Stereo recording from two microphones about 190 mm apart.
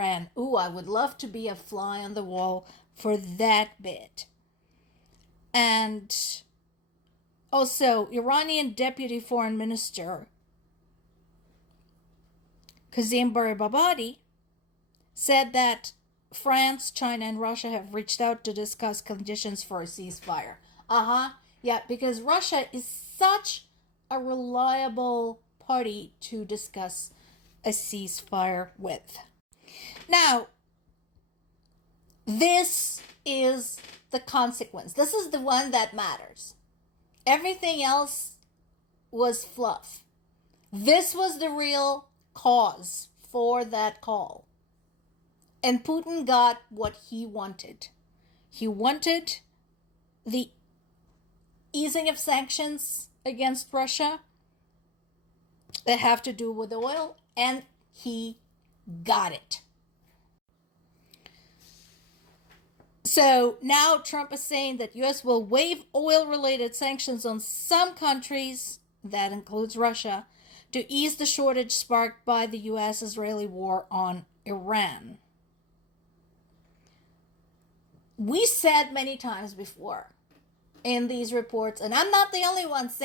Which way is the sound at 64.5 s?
25° left (ahead or behind).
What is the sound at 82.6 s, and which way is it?
Speech, 20° left (ahead or behind).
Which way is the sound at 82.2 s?
40° left (ahead or behind).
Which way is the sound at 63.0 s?
25° left (ahead or behind).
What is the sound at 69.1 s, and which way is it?
Speech, 30° left (ahead or behind).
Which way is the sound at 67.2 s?
45° left (ahead or behind).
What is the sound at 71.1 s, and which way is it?
Speech, 25° left (ahead or behind).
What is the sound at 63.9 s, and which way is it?
A woman's voice, 45° left (ahead or behind).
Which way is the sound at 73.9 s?
40° left (ahead or behind).